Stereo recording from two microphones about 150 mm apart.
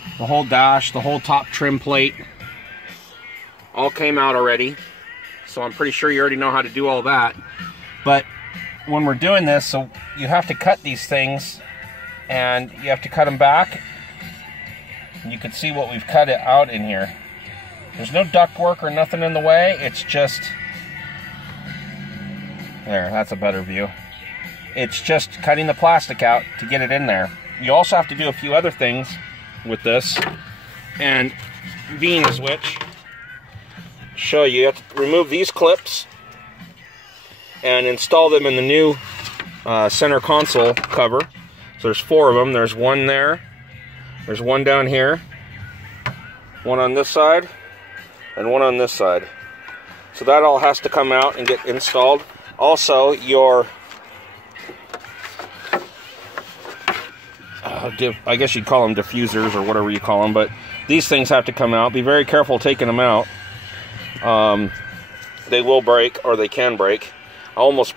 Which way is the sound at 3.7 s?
15° left (ahead or behind).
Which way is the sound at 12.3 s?
15° left (ahead or behind).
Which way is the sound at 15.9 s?
30° left (ahead or behind).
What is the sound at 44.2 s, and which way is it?
Speech, 10° right (ahead or behind).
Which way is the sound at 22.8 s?
15° left (ahead or behind).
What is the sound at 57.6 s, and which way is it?
Speech, 10° right (ahead or behind).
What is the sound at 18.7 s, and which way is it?
Speech, 15° left (ahead or behind).